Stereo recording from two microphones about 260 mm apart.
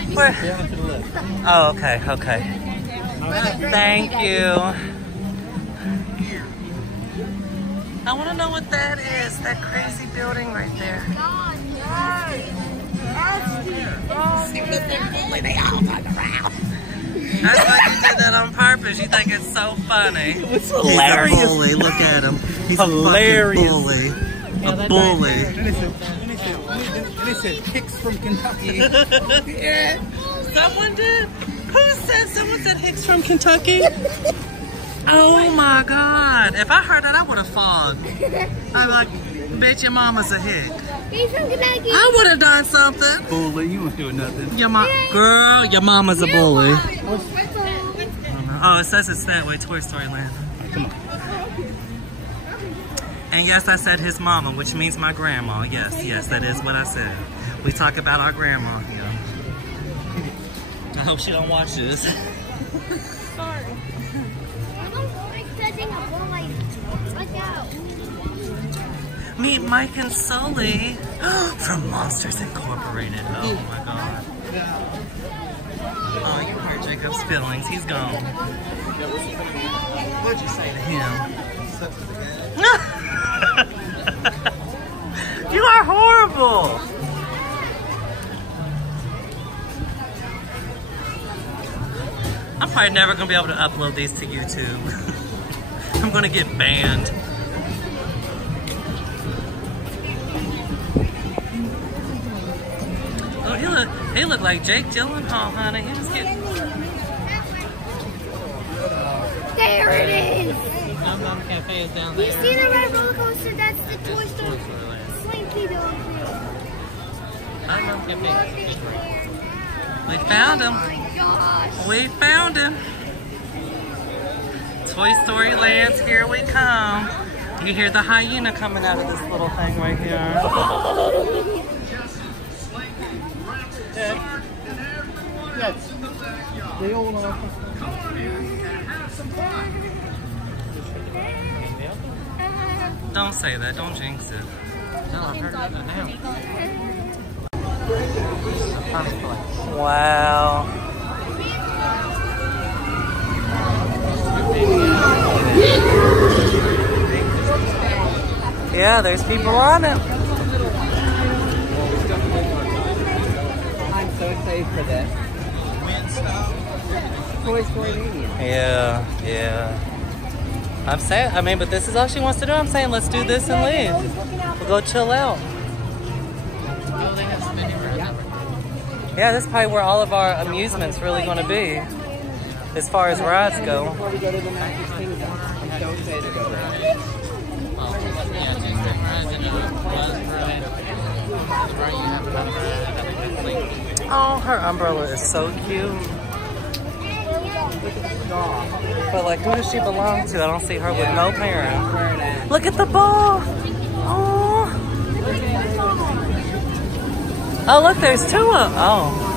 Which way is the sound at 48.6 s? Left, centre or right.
Centre.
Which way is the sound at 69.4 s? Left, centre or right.
Centre.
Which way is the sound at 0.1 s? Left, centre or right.
Centre.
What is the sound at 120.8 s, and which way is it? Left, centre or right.
Speech, left.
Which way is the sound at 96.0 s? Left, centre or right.
Centre.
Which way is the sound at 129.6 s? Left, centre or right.
Centre.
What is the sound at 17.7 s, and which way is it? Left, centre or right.
Speech, right.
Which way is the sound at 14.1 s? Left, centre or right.
Right.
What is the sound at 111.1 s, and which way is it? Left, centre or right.
Speech, right.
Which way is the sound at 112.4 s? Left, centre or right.
Left.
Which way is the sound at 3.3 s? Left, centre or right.
Centre.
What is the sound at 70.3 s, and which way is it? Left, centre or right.
Speech, centre.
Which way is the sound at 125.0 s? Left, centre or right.
Centre.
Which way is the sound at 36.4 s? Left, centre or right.
Centre.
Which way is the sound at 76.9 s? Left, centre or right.
Centre.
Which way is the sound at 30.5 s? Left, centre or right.
Right.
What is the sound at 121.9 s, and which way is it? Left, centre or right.
Speech, centre.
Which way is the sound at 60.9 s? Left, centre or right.
Right.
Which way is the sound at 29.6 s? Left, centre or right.
Right.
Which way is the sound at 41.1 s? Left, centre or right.
Right.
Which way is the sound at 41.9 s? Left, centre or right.
Centre.